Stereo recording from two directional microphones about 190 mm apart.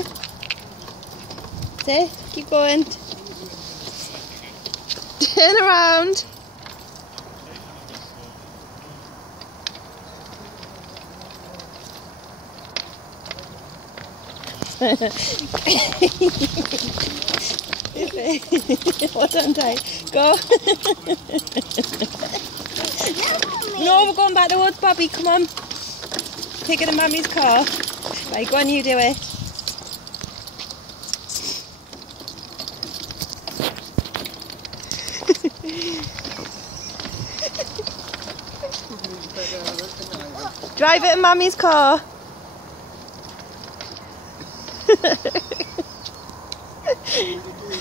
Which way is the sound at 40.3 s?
10° left (ahead or behind).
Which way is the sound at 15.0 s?
30° left (ahead or behind).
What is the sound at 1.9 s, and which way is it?
Speech, 35° left (ahead or behind).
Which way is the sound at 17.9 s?
40° left (ahead or behind).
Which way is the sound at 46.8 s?
10° left (ahead or behind).